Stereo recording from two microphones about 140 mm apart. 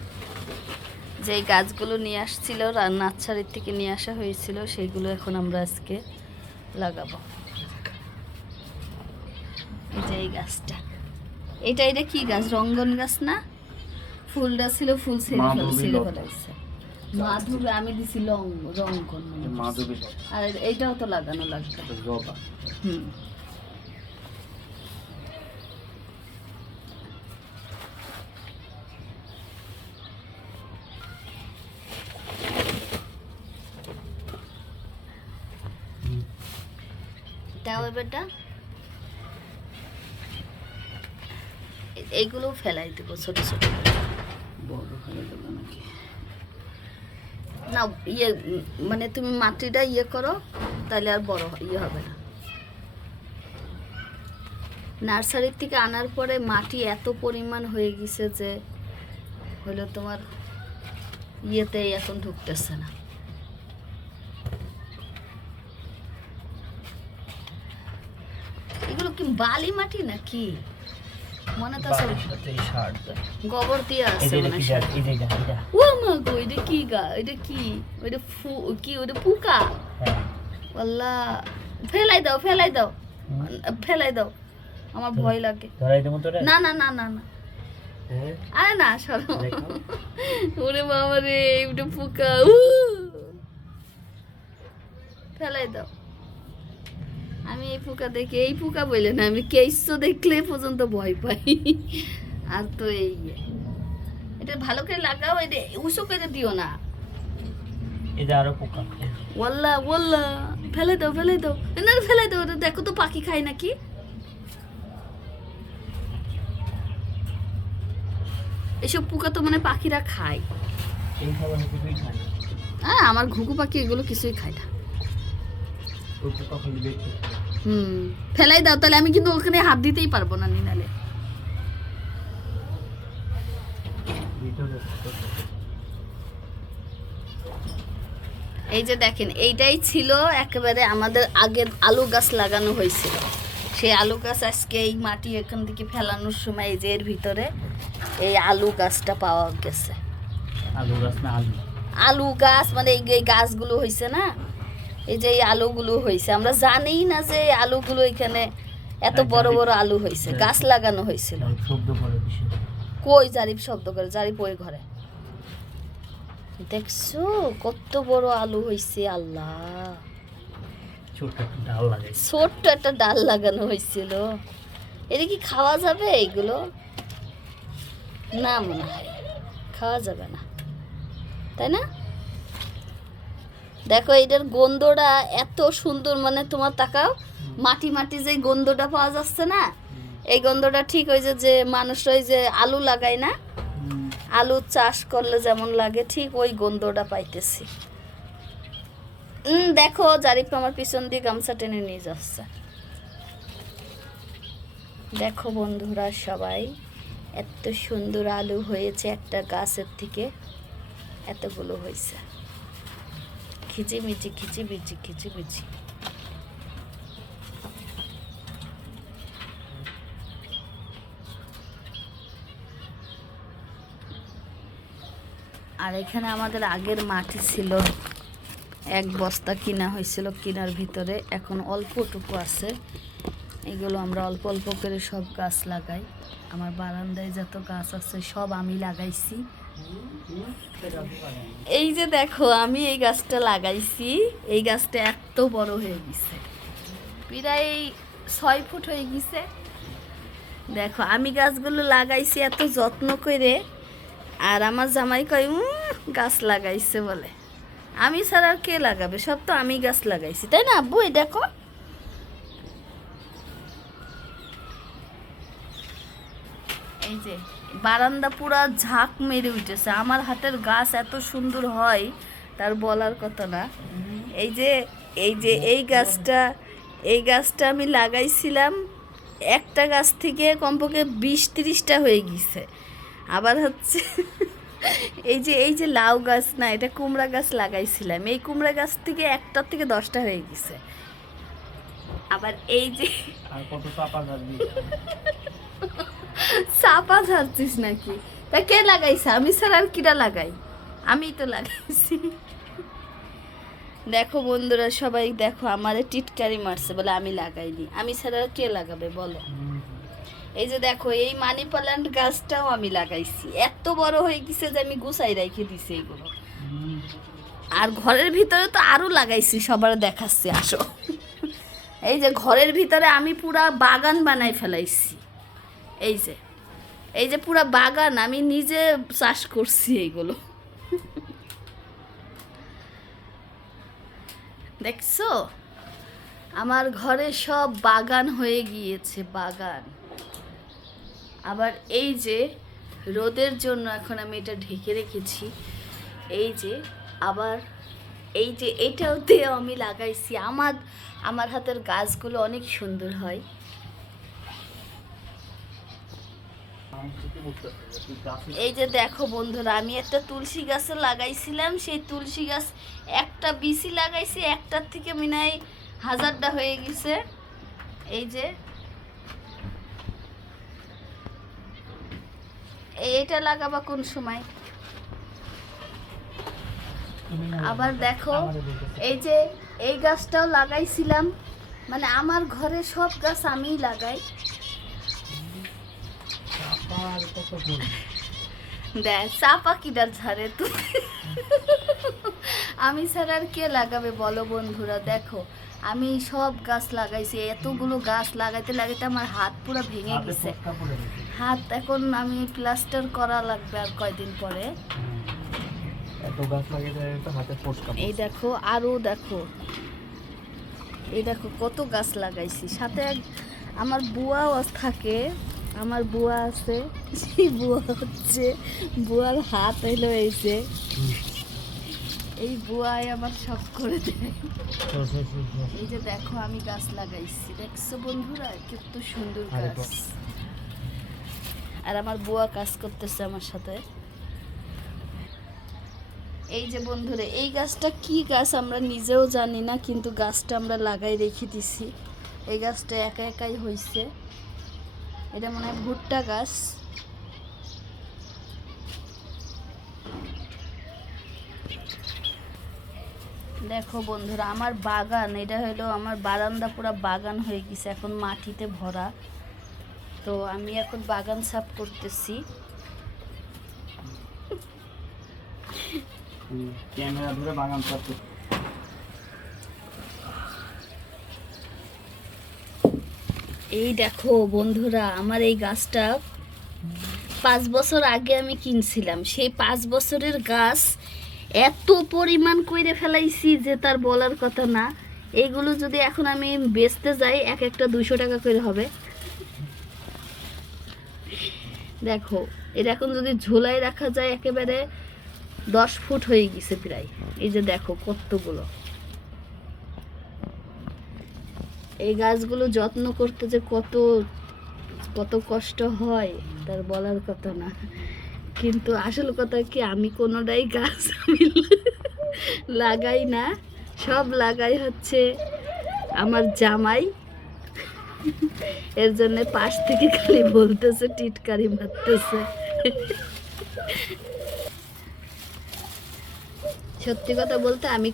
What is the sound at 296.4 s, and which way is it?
A woman's voice, 5° left (ahead or behind).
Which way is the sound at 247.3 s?
5° left (ahead or behind).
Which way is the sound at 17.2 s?
40° left (ahead or behind).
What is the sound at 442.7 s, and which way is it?
Speech, 15° right (ahead or behind).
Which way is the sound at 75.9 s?
10° right (ahead or behind).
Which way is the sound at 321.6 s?
15° right (ahead or behind).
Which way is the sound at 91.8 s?
Centre (ahead or behind).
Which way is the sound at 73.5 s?
5° right (ahead or behind).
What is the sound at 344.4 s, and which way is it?
A woman's voice, centre (ahead or behind).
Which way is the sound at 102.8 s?
Centre (ahead or behind).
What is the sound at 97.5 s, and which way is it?
A woman's voice, centre (ahead or behind).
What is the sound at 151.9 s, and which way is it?
A woman's voice, 25° right (ahead or behind).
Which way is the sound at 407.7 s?
5° left (ahead or behind).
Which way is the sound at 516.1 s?
15° right (ahead or behind).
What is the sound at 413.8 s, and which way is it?
Speech, 15° left (ahead or behind).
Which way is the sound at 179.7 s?
30° right (ahead or behind).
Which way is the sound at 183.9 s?
30° right (ahead or behind).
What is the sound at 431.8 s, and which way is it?
Speech, 5° left (ahead or behind).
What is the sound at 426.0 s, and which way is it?
A woman's voice, 20° left (ahead or behind).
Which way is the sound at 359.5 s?
Centre (ahead or behind).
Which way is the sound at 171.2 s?
5° left (ahead or behind).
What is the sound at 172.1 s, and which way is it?
A woman's voice, 30° right (ahead or behind).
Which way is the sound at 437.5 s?
40° right (ahead or behind).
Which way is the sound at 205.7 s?
15° right (ahead or behind).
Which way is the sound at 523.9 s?
Centre (ahead or behind).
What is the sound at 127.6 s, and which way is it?
A woman's voice, 25° right (ahead or behind).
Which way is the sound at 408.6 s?
Centre (ahead or behind).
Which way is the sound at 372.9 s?
5° right (ahead or behind).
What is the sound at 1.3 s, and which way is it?
A woman's voice, 10° right (ahead or behind).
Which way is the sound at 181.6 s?
25° right (ahead or behind).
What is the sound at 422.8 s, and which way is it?
Speech, 10° left (ahead or behind).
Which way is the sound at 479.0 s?
Centre (ahead or behind).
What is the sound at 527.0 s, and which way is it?
Speech, 5° right (ahead or behind).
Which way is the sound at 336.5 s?
5° left (ahead or behind).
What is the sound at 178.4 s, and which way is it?
A woman's voice, 35° right (ahead or behind).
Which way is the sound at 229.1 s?
20° right (ahead or behind).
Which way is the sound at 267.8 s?
5° right (ahead or behind).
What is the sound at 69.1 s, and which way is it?
Speech, 5° left (ahead or behind).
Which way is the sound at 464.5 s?
10° right (ahead or behind).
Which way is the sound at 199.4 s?
15° right (ahead or behind).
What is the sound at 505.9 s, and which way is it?
Speech, 10° right (ahead or behind).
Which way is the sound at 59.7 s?
Centre (ahead or behind).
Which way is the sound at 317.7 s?
10° right (ahead or behind).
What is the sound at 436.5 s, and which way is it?
A woman's voice, centre (ahead or behind).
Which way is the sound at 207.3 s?
20° right (ahead or behind).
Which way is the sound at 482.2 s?
5° right (ahead or behind).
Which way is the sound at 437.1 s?
20° right (ahead or behind).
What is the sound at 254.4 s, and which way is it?
A woman's voice, 5° right (ahead or behind).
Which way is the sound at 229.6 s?
15° right (ahead or behind).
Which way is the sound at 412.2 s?
20° left (ahead or behind).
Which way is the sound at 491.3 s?
10° right (ahead or behind).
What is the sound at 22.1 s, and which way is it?
Speech, 30° right (ahead or behind).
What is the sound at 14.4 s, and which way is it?
A woman's voice, 15° left (ahead or behind).